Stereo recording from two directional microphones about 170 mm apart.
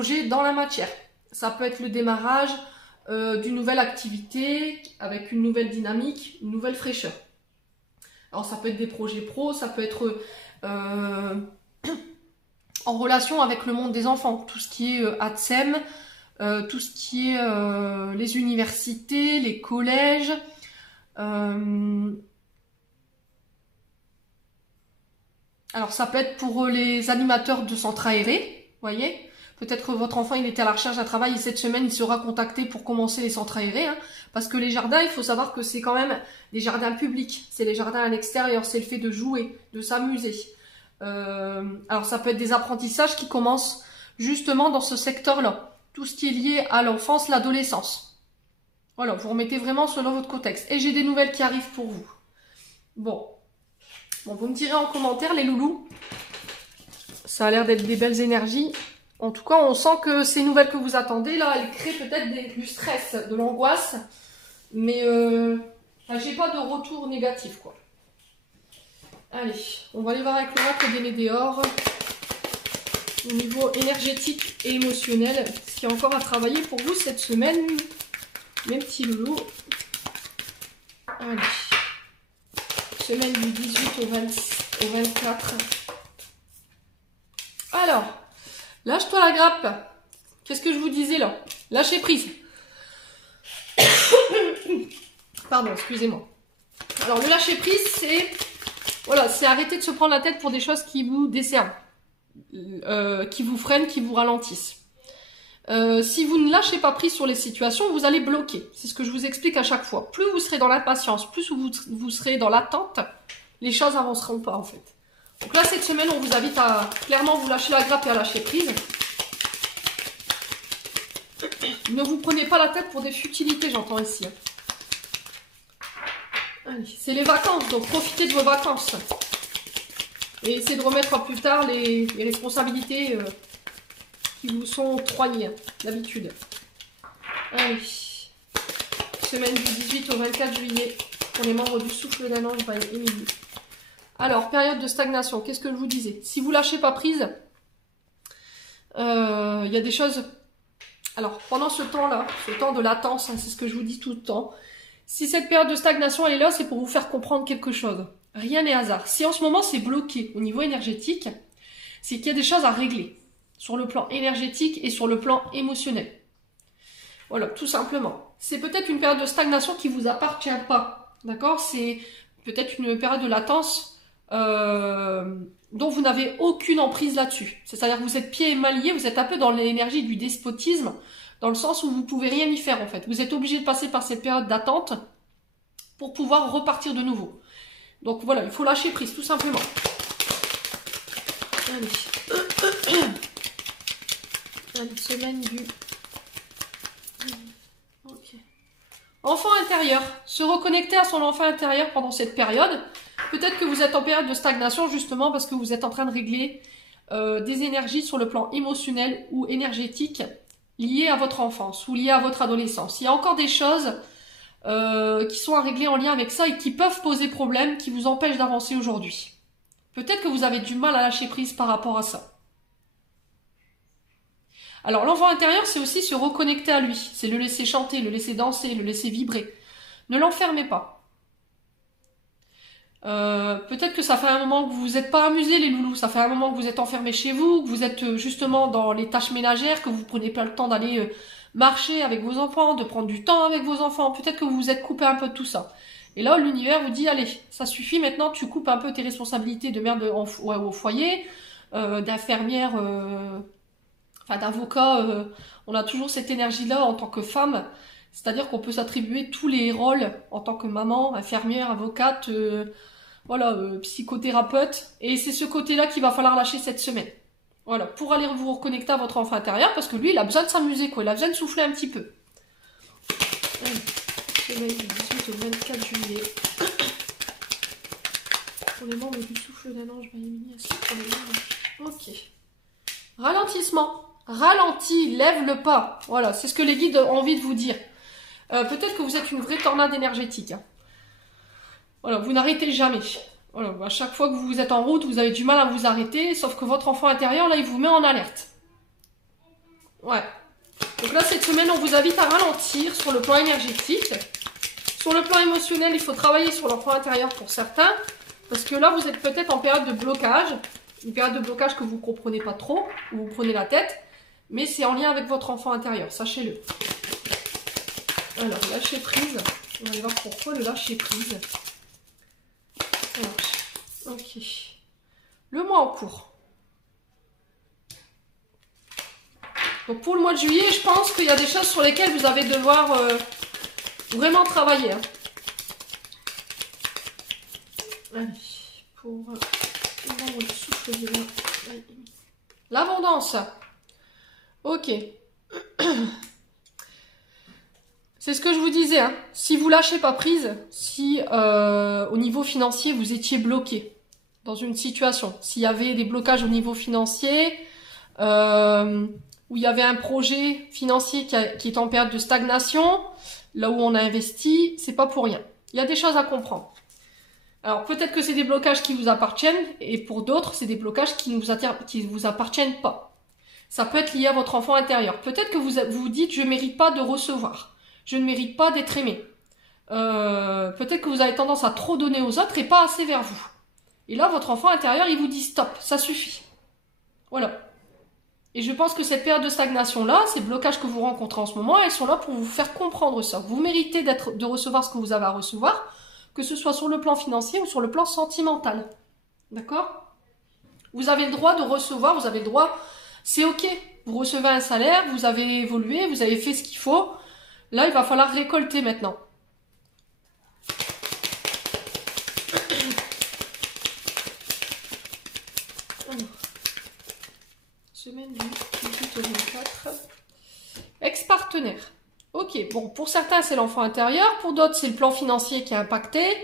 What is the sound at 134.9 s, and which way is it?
Speech, 30° right (ahead or behind).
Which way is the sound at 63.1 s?
25° right (ahead or behind).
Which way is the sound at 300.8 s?
30° right (ahead or behind).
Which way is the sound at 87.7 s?
30° right (ahead or behind).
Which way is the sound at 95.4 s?
35° right (ahead or behind).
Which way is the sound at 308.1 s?
30° right (ahead or behind).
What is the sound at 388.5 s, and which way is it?
Speech, 35° right (ahead or behind).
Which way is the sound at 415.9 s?
30° right (ahead or behind).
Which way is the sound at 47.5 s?
20° right (ahead or behind).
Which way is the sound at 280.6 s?
30° right (ahead or behind).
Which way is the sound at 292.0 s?
35° right (ahead or behind).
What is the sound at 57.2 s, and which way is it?
Speech, 15° right (ahead or behind).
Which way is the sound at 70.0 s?
30° right (ahead or behind).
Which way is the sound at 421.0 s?
35° right (ahead or behind).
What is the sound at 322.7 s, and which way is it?
Typewriter, 35° right (ahead or behind).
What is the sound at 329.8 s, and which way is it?
A woman's voice, 35° right (ahead or behind).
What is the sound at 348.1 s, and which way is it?
Speech, 25° right (ahead or behind).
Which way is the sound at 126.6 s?
30° right (ahead or behind).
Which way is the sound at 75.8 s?
30° right (ahead or behind).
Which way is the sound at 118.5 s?
30° right (ahead or behind).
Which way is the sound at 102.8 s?
30° right (ahead or behind).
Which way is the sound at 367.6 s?
35° right (ahead or behind).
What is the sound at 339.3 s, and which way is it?
Speech, 30° right (ahead or behind).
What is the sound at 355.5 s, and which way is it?
A woman's voice, 30° right (ahead or behind).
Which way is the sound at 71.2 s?
30° right (ahead or behind).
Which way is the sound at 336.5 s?
30° right (ahead or behind).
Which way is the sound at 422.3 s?
30° right (ahead or behind).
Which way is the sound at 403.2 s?
30° right (ahead or behind).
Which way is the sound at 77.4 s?
30° right (ahead or behind).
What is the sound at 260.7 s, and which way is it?
Speech, 35° right (ahead or behind).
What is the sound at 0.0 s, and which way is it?
Speech, 20° right (ahead or behind).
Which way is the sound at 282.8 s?
30° right (ahead or behind).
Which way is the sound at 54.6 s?
15° right (ahead or behind).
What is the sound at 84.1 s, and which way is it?
Speech, 35° right (ahead or behind).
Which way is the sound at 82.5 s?
30° right (ahead or behind).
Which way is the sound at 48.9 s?
20° right (ahead or behind).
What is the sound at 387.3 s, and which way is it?
Speech, 35° right (ahead or behind).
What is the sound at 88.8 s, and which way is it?
A woman's voice, 25° right (ahead or behind).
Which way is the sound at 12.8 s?
20° right (ahead or behind).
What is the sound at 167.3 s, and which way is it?
Speech, 35° right (ahead or behind).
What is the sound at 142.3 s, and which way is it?
A woman's voice, 30° right (ahead or behind).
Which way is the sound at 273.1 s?
30° right (ahead or behind).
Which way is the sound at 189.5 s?
30° right (ahead or behind).